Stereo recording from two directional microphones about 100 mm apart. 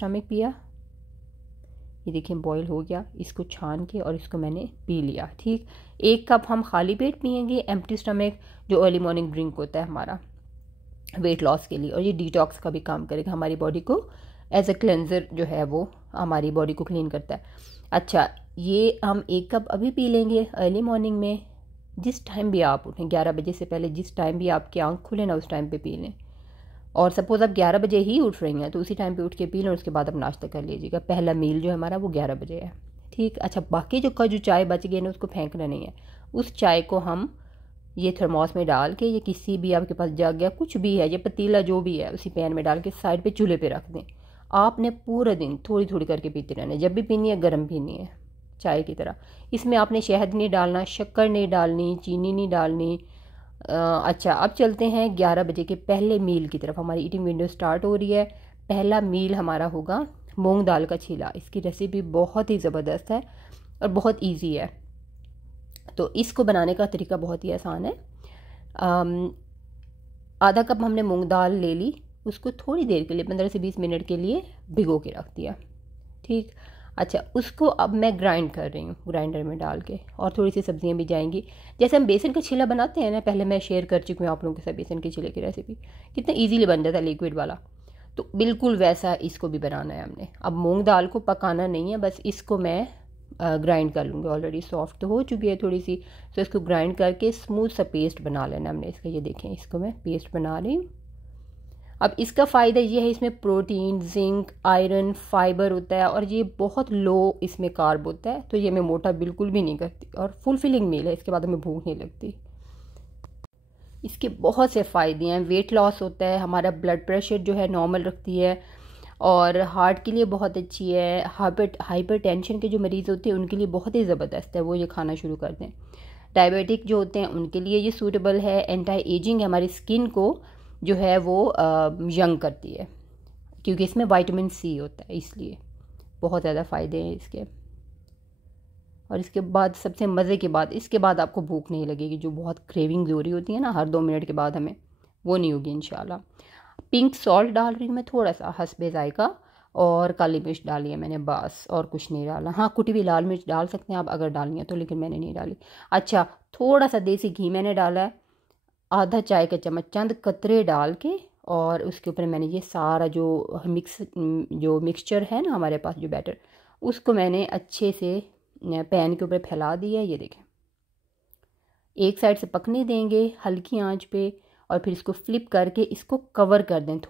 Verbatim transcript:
नमक पिया। ये देखें बॉईल हो गया, इसको छान के और इसको मैंने पी लिया। ठीक, एक कप हम खाली पेट पिएंगे एम्प्टी स्टमक, जो अर्ली मॉर्निंग ड्रिंक होता है हमारा वेट लॉस के लिए, और ये डिटॉक्स का भी काम करेगा, हमारी बॉडी को एज अ क्लेंजर जो है वो हमारी बॉडी को क्लीन करता है। अच्छा, ये हम एक कप अभी पी लेंगे अर्ली मॉर्निंग में, जिस टाइम भी आप उठें, ग्यारह बजे से पहले जिस टाइम भी आपकी आँख खुले ना उस टाइम पे पी लें। और सपोज़ आप ग्यारह बजे ही उठ रही हैं तो उसी टाइम पे उठ के पी लें, और उसके बाद आप नाश्ता कर लीजिएगा। पहला मील जो है हमारा वो ग्यारह बजे है। ठीक, अच्छा, बाकी जो का जो चाय बच गई ना उसको फेंकना नहीं है। उस चाय को हम ये थर्मोस में डाल के, ये किसी भी आपके पास जग या कुछ भी है, ये पतीला जो भी है, उसी पैन में डाल के साइड पे चूल्हे पे रख दें। आपने पूरा दिन थोड़ी थोड़ी करके पीते रहना है। जब भी पीनी है गर्म पीनी है, चाय की तरह। इसमें आपने शहद नहीं डालना, शक्कर नहीं डालनी, चीनी नहीं डालनी। आ, अच्छा, अब चलते हैं ग्यारह बजे के पहले मील की तरफ। हमारी ईटिंग विंडो स्टार्ट हो रही है। पहला मील हमारा होगा मूंग दाल का छीला। इसकी रेसिपी बहुत ही ज़बरदस्त है और बहुत इजी है, तो इसको बनाने का तरीका बहुत ही आसान है। आधा कप हमने मूंग दाल ले ली, उसको थोड़ी देर के लिए पंद्रह से बीस मिनट के लिए भिगो के रख दिया। ठीक, अच्छा, उसको अब मैं ग्राइंड कर रही हूँ ग्राइंडर में डाल के, और थोड़ी सी सब्जियां भी जाएंगी। जैसे हम बेसन का छीला बनाते हैं ना, पहले मैं शेयर कर चुकी हूँ आप लोगों के साथ बेसन के छीले की रेसिपी, कितना इजीली बन जाता है लिक्विड वाला। तो बिल्कुल वैसा इसको भी बनाना है हमने। अब मूंग दाल को पकाना नहीं है, बस इसको मैं ग्राइंड कर लूँगी। ऑलरेडी सॉफ्ट तो हो चुकी है थोड़ी सी, तो इसको ग्राइंड करके स्मूथ सा पेस्ट बना लेना हमने इसका। ये देखें, इसको मैं पेस्ट बना रही हूँ। अब इसका फ़ायदा ये है, इसमें प्रोटीन, जिंक, आयरन, फाइबर होता है, और ये बहुत लो इसमें कार्ब होता है, तो ये मैं मोटा बिल्कुल भी नहीं करती, और फुलफिलिंग मील है। इसके बाद हमें भूख नहीं लगती। इसके बहुत से फ़ायदे हैं। वेट लॉस होता है, हमारा ब्लड प्रेशर जो है नॉर्मल रखती है, और हार्ट के लिए बहुत अच्छी है। हाइपर हाइपर टेंशन के जो मरीज़ होते हैं उनके लिए बहुत ही ज़बरदस्त है, वो ये खाना शुरू कर दें। डायबिटिक जो होते हैं उनके लिए ये सूटेबल है। एंटी एजिंग है, हमारी स्किन को जो है वो यंग करती है, क्योंकि इसमें विटामिन सी होता है, इसलिए बहुत ज़्यादा फ़ायदे हैं इसके। और इसके बाद सबसे मज़े की बात, इसके बाद आपको भूख नहीं लगेगी, जो बहुत क्रेविंग हो रही होती है ना हर दो मिनट के बाद हमें, वो नहीं होगी इंशाल्लाह। पिंक सॉल्ट डाल रही हूँ मैं थोड़ा सा, हस्बे जायका, और काली मिर्च डाली है मैंने, बस और कुछ नहीं डाला। हाँ, कुटी हुई लाल मिर्च डाल सकते हैं आप अगर डालनी है तो, लेकिन मैंने नहीं डाली। अच्छा, थोड़ा सा देसी घी मैंने डाला है, आधा चाय का चम्मच, चंद कतरे डाल के, और उसके ऊपर मैंने ये सारा जो मिक्स जो मिक्सचर है ना हमारे पास, जो बैटर, उसको मैंने अच्छे से पैन के ऊपर फैला दिया। ये देखें, एक साइड से पकने देंगे हल्की आंच पे, और फिर इसको फ्लिप करके इसको कवर कर दें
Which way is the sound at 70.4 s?
15° right (ahead or behind).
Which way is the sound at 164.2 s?
Centre (ahead or behind).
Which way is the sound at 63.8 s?
10° right (ahead or behind).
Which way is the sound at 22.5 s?
15° right (ahead or behind).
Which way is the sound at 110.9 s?
15° right (ahead or behind).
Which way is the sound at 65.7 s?
10° right (ahead or behind).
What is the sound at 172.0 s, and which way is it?
Speech, 10° right (ahead or behind).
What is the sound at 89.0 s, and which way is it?
A woman's voice, 10° right (ahead or behind).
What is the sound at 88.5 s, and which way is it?
A woman's voice, centre (ahead or behind).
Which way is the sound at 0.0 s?
15° right (ahead or behind).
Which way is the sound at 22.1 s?
10° right (ahead or behind).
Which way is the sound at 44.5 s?
15° right (ahead or behind).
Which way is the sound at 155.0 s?
10° right (ahead or behind).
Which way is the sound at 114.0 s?
10° right (ahead or behind).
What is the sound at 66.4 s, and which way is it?
Speech, 15° right (ahead or behind).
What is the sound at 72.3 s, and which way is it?
A woman's voice, centre (ahead or behind).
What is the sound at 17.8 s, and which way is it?
Speech, 15° right (ahead or behind).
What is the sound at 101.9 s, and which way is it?
A woman's voice, 10° right (ahead or behind).